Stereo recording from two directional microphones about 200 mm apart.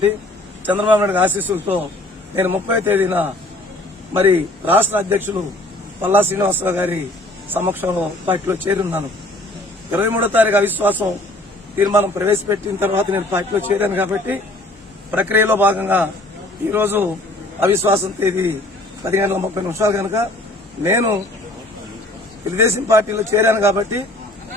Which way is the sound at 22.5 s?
15° right (ahead or behind).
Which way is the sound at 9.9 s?
10° right (ahead or behind).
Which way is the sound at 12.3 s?
10° right (ahead or behind).